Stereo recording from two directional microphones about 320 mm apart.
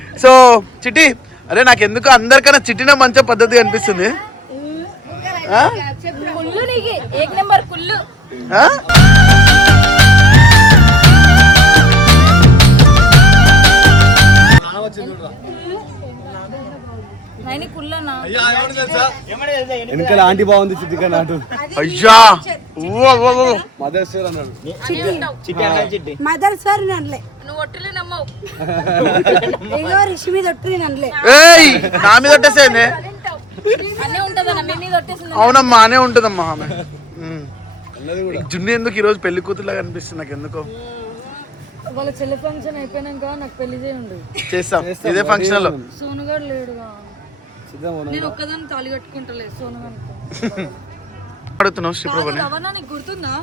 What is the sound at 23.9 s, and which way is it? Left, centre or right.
A man's voice, right.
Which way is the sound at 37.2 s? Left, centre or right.
Centre.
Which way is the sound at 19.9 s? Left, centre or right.
Right.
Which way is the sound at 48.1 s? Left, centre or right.
Right.